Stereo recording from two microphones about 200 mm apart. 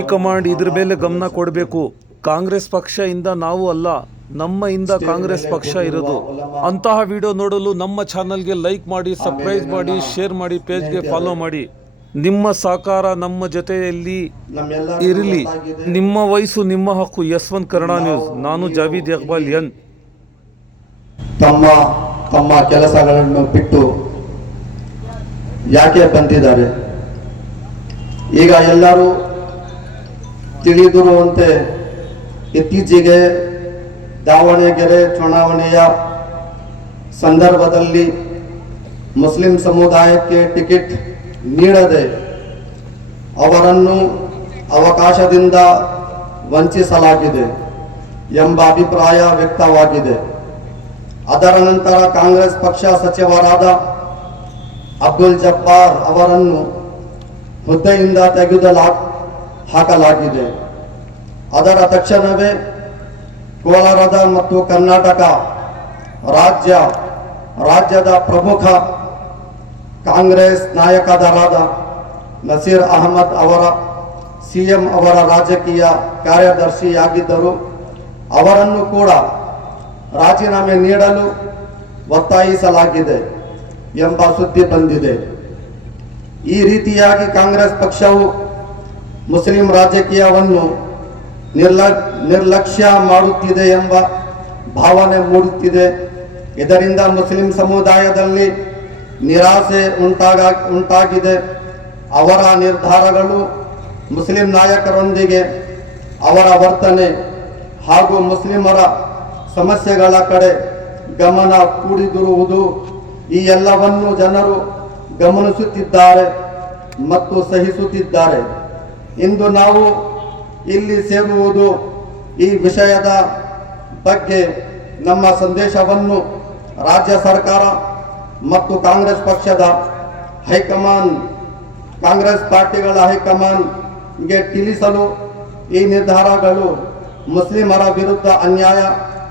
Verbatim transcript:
High command ಇದ್ರ ಮೇಲೆ ಗಮನ ಕೊಡಬೇಕು. ಕಾಂಗ್ರೆಸ್ ಪಕ್ಷ ಇಂದ ನಾವು ಅಲ್ಲ, ನಮ್ಮ ಇಂದ ಕಾಂಗ್ರೆಸ್ ಪಕ್ಷ ಇರೋದು. ಅಂತಹ ವಿಡಿಯೋ ನೋಡಲು ನಮ್ಮ ಚಾನಲ್ಗೆ ಲೈಕ್ ಮಾಡಿ, ಸಬ್ಸ್ಕ್ರೈಬ್ ಮಾಡಿ, ಶೇರ್ ಮಾಡಿ, ಪೇಜ್ಗೆ ಫಾಲೋ ಮಾಡಿ. ನಿಮ್ಮ ಸಹಕಾರ ನಮ್ಮ ಜೊತೆಯಲ್ಲಿ ಇರಲಿ. ನಿಮ್ಮ ವಯಸ್ಸು ನಿಮ್ಮ ಹಕ್ಕು. ಯಶವಂತ್ ಕನ್ನಡ ನ್ಯೂಸ್. ನಾನು ಜಾವೀದ್ ಇಕ್ಬಾಲ್ ಎನ್. ತಮ್ಮ ತಮ್ಮ ಕೆಲಸಗಳನ್ನು ಬಿಟ್ಟು ಯಾಕೆ ಬಂದಿದ್ದಾರೆ? ಈಗ ಎಲ್ಲರೂ ತಿಳಿದಿರುವಂತೆ ಇತ್ತೀಚೆಗೆ ದಾವಣಗೆರೆ ಚುನಾವಣೆಯ ಸಂದರ್ಭದಲ್ಲಿ ಮುಸ್ಲಿಂ ಸಮುದಾಯಕ್ಕೆ ಟಿಕೆಟ್ ನೀಡದೆ ಅವರನ್ನು ಅವಕಾಶದಿಂದ ವಂಚಿಸಲಾಗಿದೆ ಎಂಬ ಅಭಿಪ್ರಾಯ ವ್ಯಕ್ತವಾಗಿದೆ. ಅದರ ನಂತರ ಕಾಂಗ್ರೆಸ್ ಪಕ್ಷ ಸಚಿವರಾದ ಅಬ್ದುಲ್ ಜಬ್ಬಾರ್ ಅವರನ್ನು ಹುದ್ದೆಯಿಂದ ತೆಗೆದು ಹಾಕಲಾಗಿದೆ. ಅದರ ತಕ್ಷಣವೇ ಕೋಲಾರದ ಮತ್ತು ಕರ್ನಾಟಕ ರಾಜ್ಯ ರಾಜ್ಯದ ಪ್ರಮುಖ ಕಾಂಗ್ರೆಸ್ ನಾಯಕರಾದ ನಸೀರ್ ಅಹಮದ್ ಅವರ ಸಿಎಂ ಅವರ ರಾಜಕೀಯ ಕಾರ್ಯದರ್ಶಿಯಾಗಿದ್ದರು. ಅವರನ್ನು ಕೂಡ ರಾಜೀನಾಮೆ ನೀಡಲು ಒತ್ತಾಯಿಸಲಾಗಿದೆ ಎಂಬ ಸುದ್ದಿ ಬಂದಿದೆ. ಈ ರೀತಿಯಾಗಿ ಕಾಂಗ್ರೆಸ್ ಪಕ್ಷವು ಮುಸ್ಲಿಂ ರಾಜಕೀಯವನ್ನು ನಿರ್ಲ ನಿರ್ಲಕ್ಷ್ಯ ಮಾಡುತ್ತಿದೆ ಎಂಬ ಭಾವನೆ ಮೂಡುತ್ತಿದೆ. ಇದರಿಂದ ಮುಸ್ಲಿಂ ಸಮುದಾಯದಲ್ಲಿ ನಿರಾಸೆ ಉಂಟಾಗ ಉಂಟಾಗಿದೆ. ಅವರ ನಿರ್ಧಾರಗಳು, ಮುಸ್ಲಿಂ ನಾಯಕರೊಂದಿಗೆ ಅವರ ವರ್ತನೆ ಹಾಗೂ ಮುಸ್ಲಿಮರ ಸಮಸ್ಯೆಗಳ ಕಡೆ ಗಮನ ಕೂಡಿದಿರುವುದು, ಈ ಎಲ್ಲವನ್ನು ಜನರು ಗಮನಿಸುತ್ತಿದ್ದಾರೆ ಮತ್ತು ಸಹಿಸುತ್ತಿದ್ದಾರೆ. ಇಂದು ನಾವು ಇಲ್ಲಿ ಸೇರುವುದು ಈ ವಿಷಯದ ಬಗ್ಗೆ ನಮ್ಮ ಸಂದೇಶವನ್ನು ರಾಜ್ಯ ಸರ್ಕಾರ ಮತ್ತು ಕಾಂಗ್ರೆಸ್ ಪಕ್ಷದ ಹೈಕಮಾಂಡ್ ಕಾಂಗ್ರೆಸ್ ಪಾರ್ಟಿಗಳ ಹೈಕಮಾಂಡ್ಗೆ ತಿಳಿಸಲು. ಈ ನಿರ್ಧಾರಗಳು ಮುಸ್ಲಿಮರ ವಿರುದ್ಧ ಅನ್ಯಾಯ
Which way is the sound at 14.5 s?
40° left (ahead or behind).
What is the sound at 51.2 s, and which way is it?
A man's voice, 40° left (ahead or behind).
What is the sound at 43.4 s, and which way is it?
A man's voice, 40° left (ahead or behind).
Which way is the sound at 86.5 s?
40° left (ahead or behind).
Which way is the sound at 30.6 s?
40° left (ahead or behind).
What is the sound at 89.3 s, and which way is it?
A man's voice, 40° left (ahead or behind).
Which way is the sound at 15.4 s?
40° left (ahead or behind).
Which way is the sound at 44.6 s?
40° left (ahead or behind).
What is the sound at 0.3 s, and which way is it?
A man's voice, 10° right (ahead or behind).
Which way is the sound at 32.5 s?
40° left (ahead or behind).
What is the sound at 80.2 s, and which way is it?
A man's voice, 40° left (ahead or behind).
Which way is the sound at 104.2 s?
40° left (ahead or behind).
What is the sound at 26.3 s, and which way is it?
A man's voice, 40° left (ahead or behind).